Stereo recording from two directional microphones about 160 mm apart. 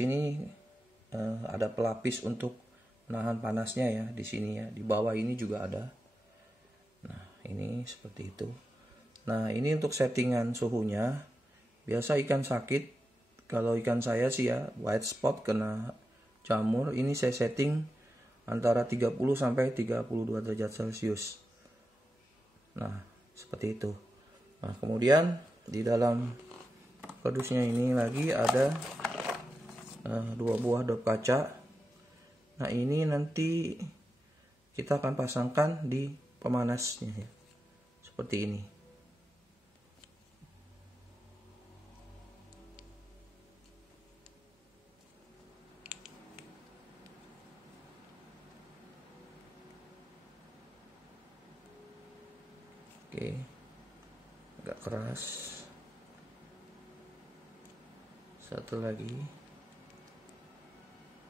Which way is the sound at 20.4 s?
15° right (ahead or behind).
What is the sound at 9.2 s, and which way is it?
Speech, 20° right (ahead or behind).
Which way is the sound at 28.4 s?
Centre (ahead or behind).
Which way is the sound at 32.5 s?
20° right (ahead or behind).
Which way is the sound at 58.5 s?
15° right (ahead or behind).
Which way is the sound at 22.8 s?
15° right (ahead or behind).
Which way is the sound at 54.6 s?
15° right (ahead or behind).